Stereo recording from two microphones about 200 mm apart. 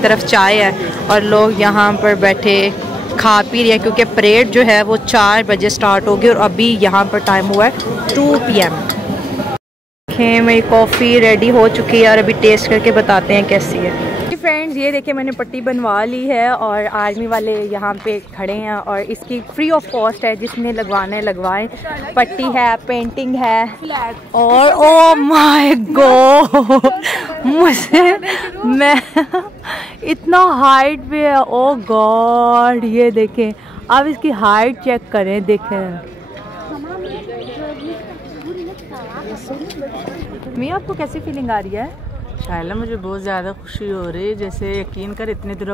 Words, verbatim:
तरफ चाय है और लोग यहाँ पर बैठे खा पी रहे हैं, क्योंकि परेड जो है वो चार बजे स्टार्ट होगी और अभी यहाँ पर टाइम हुआ है टू पी एम। देखें मेरी कॉफ़ी रेडी हो चुकी है और अभी टेस्ट करके बताते हैं कैसी है। फ्रेंड्स ये देखिए मैंने पट्टी बनवा ली है और आर्मी वाले यहाँ पे खड़े हैं और इसकी फ्री ऑफ कॉस्ट है, जिसने लगवाना है लगवाएं। पट्टी है, पेंटिंग है और ओ माय गॉड मुझे मैं इतना हाइट पे है, ओ गॉड ये देखें। अब इसकी हाइट चेक करें, देखें मैं आपको कैसी फीलिंग आ रही है? शायला मुझे बहुत ज़्यादा खुशी हो रही है, जैसे यकीन कर इतने दिनों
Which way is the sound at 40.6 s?
5° right (ahead or behind).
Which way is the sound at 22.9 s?
Centre (ahead or behind).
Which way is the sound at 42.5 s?
5° left (ahead or behind).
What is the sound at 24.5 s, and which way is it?
Speech, 25° left (ahead or behind).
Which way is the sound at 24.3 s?
45° left (ahead or behind).